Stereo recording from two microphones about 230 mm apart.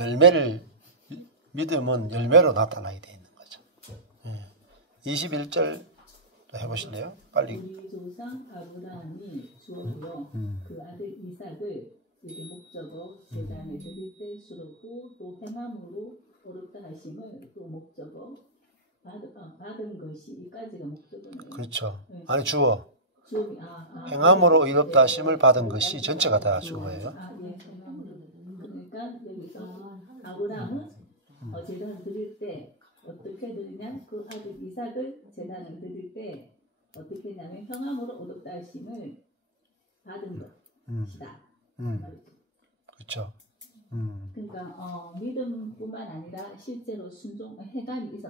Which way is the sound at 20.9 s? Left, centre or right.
Right.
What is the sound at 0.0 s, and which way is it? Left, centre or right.
Speech, right.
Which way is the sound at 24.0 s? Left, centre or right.
Right.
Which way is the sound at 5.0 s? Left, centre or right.
Right.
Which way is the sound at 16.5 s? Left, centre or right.
Left.